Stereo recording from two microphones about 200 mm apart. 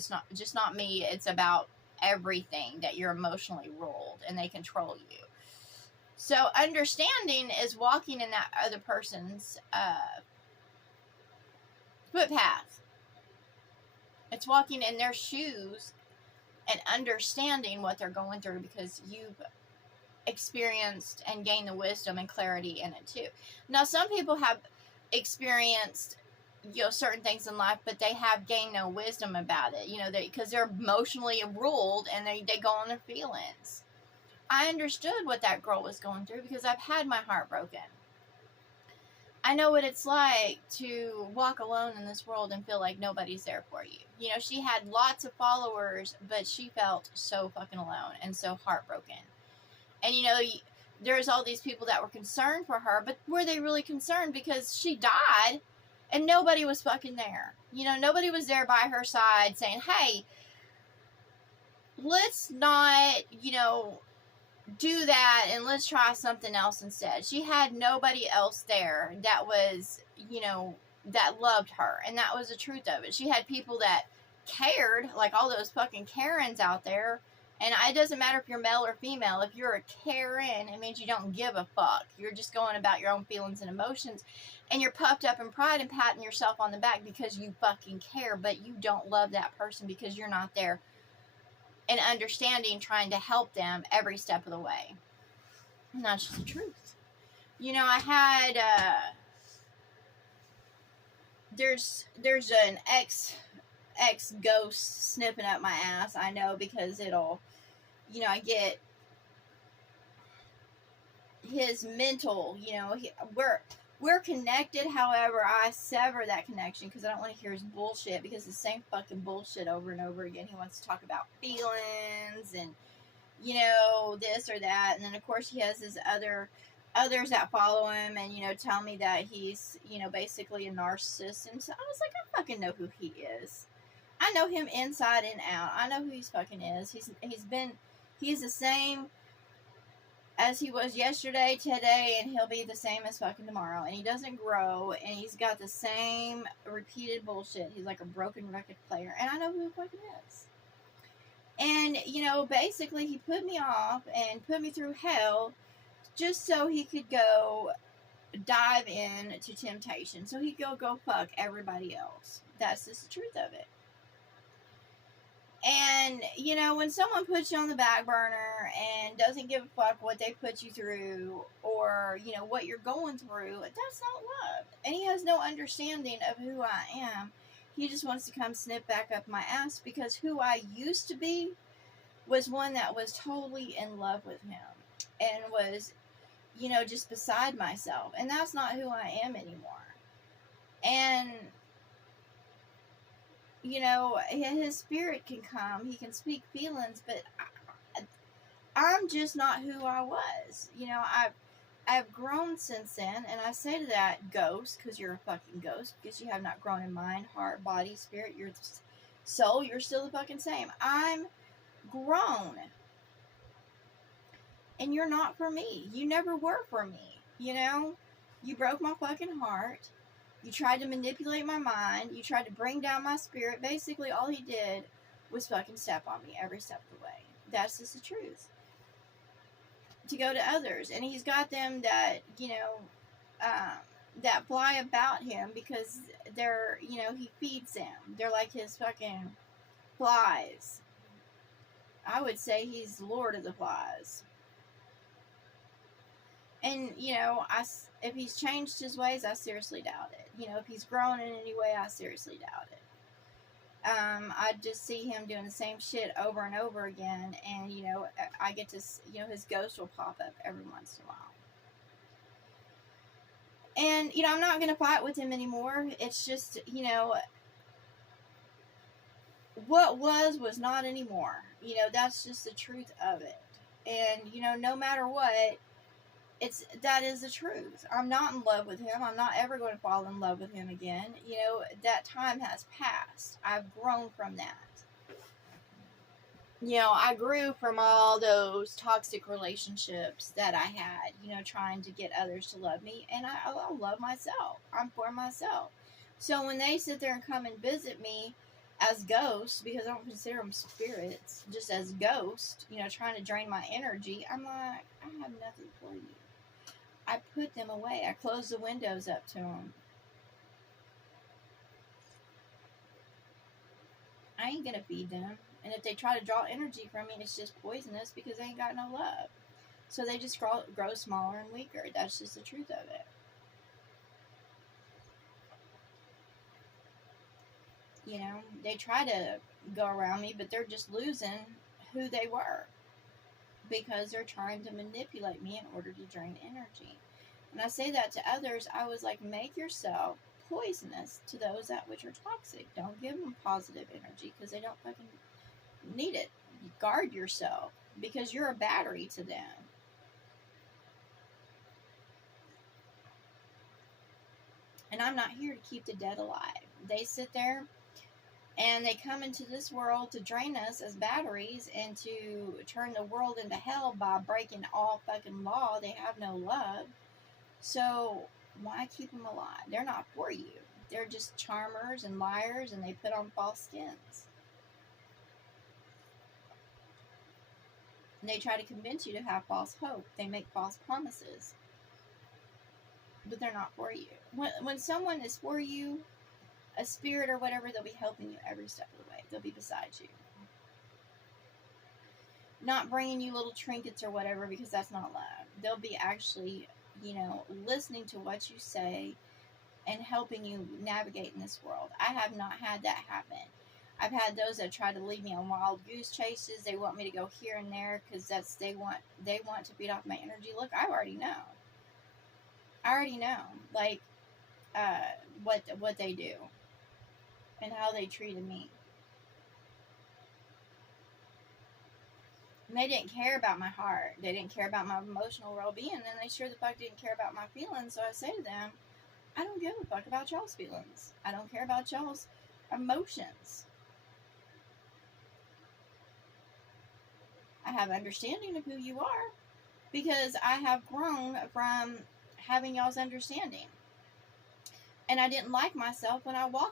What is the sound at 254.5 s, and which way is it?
A woman's voice, 10° left (ahead or behind).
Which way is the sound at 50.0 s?
5° left (ahead or behind).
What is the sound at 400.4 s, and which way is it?
A woman's voice, 10° left (ahead or behind).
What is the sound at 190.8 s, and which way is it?
A woman's voice, 10° left (ahead or behind).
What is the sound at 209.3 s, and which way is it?
A woman's voice, 10° left (ahead or behind).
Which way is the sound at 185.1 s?
10° left (ahead or behind).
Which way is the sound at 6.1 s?
5° left (ahead or behind).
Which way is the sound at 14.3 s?
5° left (ahead or behind).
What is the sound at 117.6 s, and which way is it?
Speech, 10° left (ahead or behind).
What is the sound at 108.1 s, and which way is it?
Speech, 10° left (ahead or behind).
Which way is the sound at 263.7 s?
10° left (ahead or behind).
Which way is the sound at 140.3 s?
10° left (ahead or behind).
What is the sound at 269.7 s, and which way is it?
A woman's voice, 10° left (ahead or behind).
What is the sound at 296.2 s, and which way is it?
A woman's voice, 10° left (ahead or behind).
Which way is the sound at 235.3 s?
10° left (ahead or behind).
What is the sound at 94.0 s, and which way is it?
Speech, 5° left (ahead or behind).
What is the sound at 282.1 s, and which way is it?
A woman's voice, 10° left (ahead or behind).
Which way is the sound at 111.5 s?
10° left (ahead or behind).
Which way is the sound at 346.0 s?
10° left (ahead or behind).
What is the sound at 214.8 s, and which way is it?
A woman's voice, 10° left (ahead or behind).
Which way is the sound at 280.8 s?
10° left (ahead or behind).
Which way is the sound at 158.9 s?
10° left (ahead or behind).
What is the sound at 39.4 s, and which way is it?
A woman's voice, 5° left (ahead or behind).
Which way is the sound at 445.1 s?
10° left (ahead or behind).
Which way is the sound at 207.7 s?
10° left (ahead or behind).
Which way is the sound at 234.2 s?
10° left (ahead or behind).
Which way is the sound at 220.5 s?
10° left (ahead or behind).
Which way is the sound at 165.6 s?
10° left (ahead or behind).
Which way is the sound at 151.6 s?
10° left (ahead or behind).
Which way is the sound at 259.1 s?
10° left (ahead or behind).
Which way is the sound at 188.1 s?
10° left (ahead or behind).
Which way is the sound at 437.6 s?
10° left (ahead or behind).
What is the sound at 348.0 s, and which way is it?
A woman's voice, 10° left (ahead or behind).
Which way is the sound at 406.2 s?
10° left (ahead or behind).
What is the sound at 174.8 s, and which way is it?
A woman's voice, 10° left (ahead or behind).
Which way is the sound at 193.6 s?
10° left (ahead or behind).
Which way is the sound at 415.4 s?
10° left (ahead or behind).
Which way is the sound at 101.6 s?
5° left (ahead or behind).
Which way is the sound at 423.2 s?
10° left (ahead or behind).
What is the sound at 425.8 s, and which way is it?
A woman's voice, 10° left (ahead or behind).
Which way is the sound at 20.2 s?
5° left (ahead or behind).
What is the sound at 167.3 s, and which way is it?
A woman's voice, 10° left (ahead or behind).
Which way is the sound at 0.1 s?
5° left (ahead or behind).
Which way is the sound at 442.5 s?
10° left (ahead or behind).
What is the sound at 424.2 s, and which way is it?
A woman's voice, 10° left (ahead or behind).